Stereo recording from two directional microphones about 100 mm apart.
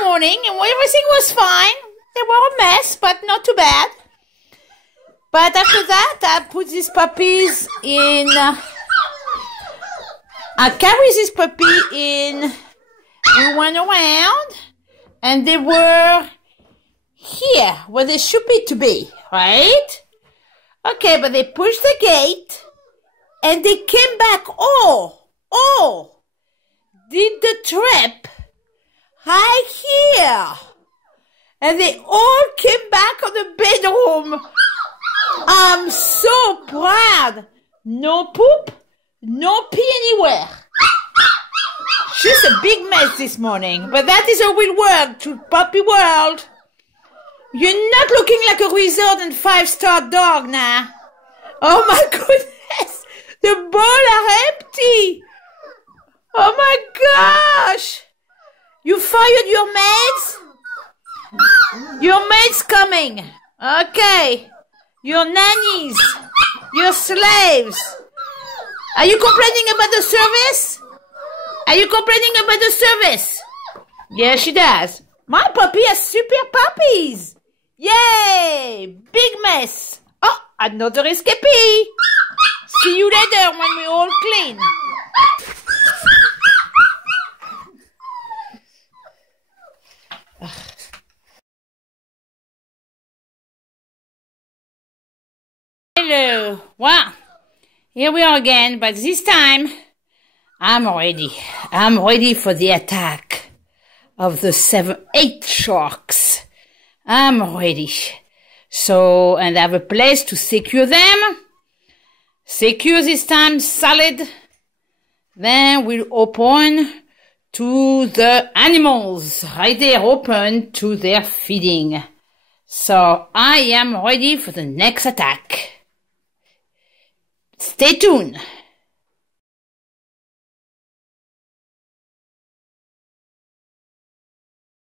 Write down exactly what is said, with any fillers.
morning, and everything was fine. They were a mess, but not too bad. But after that, I put these puppies in, uh, I carried this puppy in, we went around, and they were here, where they should be to be, right? Okay, but they pushed the gate, and they came back all, all, did the trip, right here. And they all came back on the bedroom. I'm so proud. No poop, no pee anywhere. She's a big mess this morning, but that is a real world to puppy world. You're not looking like a resort and five-star dog now. Oh my goodness, the bowl are empty. Oh my gosh. You fired your maids? Your maid's coming. Okay. Your nannies. Your slaves. Are you complaining about the service? Are you complaining about the service? Yes, she does. My puppy has super puppies. Yay! Big mess. Oh, another escapee. See you later when we're all clean. Hello. Well, here we are again, but this time I'm ready. I'm ready for the attack of the seven, eight sharks. I'm ready. So, and I have a place to secure them. Secure this time solid. Then we'll open to the animals. Right there, open to their feeding. So I am ready for the next attack. Stay tuned.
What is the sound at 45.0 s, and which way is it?
A woman's voice, 15° left (ahead or behind).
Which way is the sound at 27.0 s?
20° left (ahead or behind).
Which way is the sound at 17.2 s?
65° left (ahead or behind).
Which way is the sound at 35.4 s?
25° left (ahead or behind).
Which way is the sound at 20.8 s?
15° left (ahead or behind).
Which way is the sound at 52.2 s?
5° left (ahead or behind).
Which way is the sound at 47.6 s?
15° left (ahead or behind).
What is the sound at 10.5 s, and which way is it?
A child's voice, 10° left (ahead or behind).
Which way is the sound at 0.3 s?
5° left (ahead or behind).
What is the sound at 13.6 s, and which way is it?
Speech, 20° left (ahead or behind).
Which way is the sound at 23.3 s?
20° left (ahead or behind).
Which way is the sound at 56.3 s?
10° left (ahead or behind).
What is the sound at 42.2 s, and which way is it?
Speech, 15° left (ahead or behind).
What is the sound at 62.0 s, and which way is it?
A woman's voice, 10° left (ahead or behind).